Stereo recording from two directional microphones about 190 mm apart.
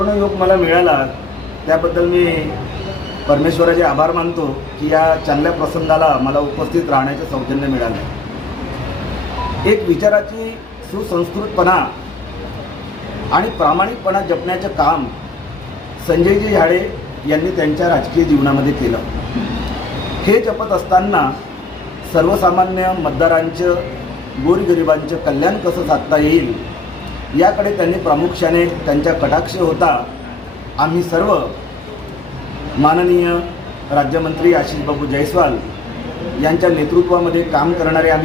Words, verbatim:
योग मला मिळाला त्याबद्दल मी परमेश्वराचे आभार मानतो की या चांगल्या प्रसंगाला मला उपस्थित राहण्याचे सौजन्य मिळाले। एक विचाराची सुसंस्कृतपणा आणि प्रामाणिकपणा जपण्याचे काम संजयजी झाडे यांनी त्यांच्या राजकीय जीवनामध्ये केलं। हे जपत असताना सर्वसामान्य मतदारांचं गोरगरिबांचं कल्याण कसं साधता येईल याकडे त्यांनी प्रामुख्याने त्यांचा कटाक्ष होता। आम्ही सर्व माननीय राज्यमंत्री आशिष बाबू जयस्वाल यांच्या नेतृत्वामध्ये काम करणारे आम्ही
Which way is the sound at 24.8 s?
25° left (ahead or behind).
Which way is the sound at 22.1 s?
25° left (ahead or behind).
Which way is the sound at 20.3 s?
25° left (ahead or behind).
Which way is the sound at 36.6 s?
25° left (ahead or behind).